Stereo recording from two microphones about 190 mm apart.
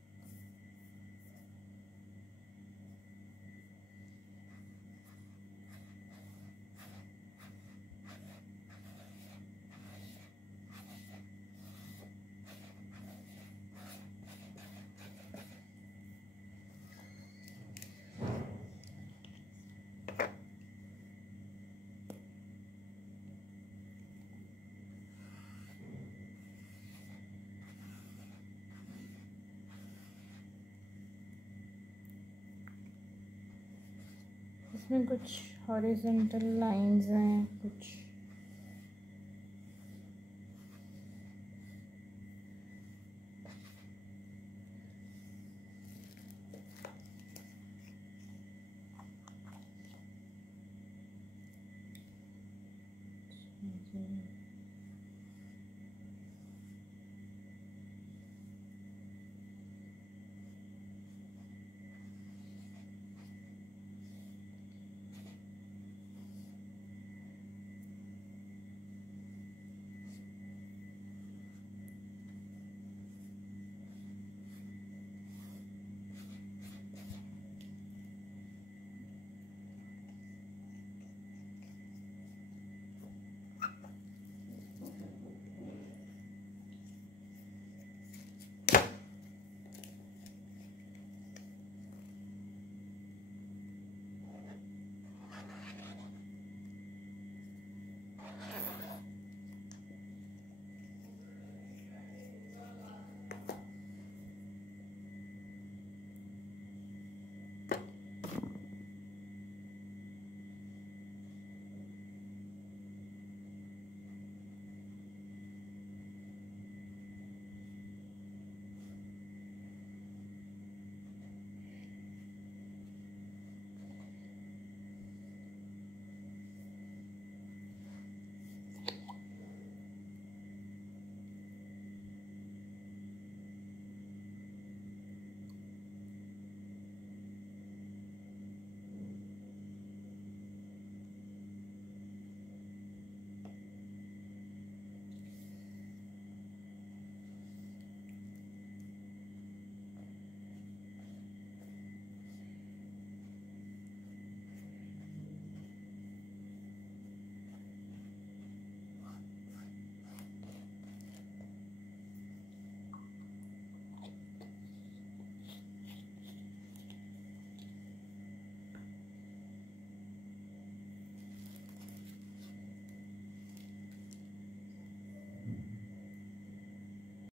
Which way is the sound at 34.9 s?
Centre (ahead or behind).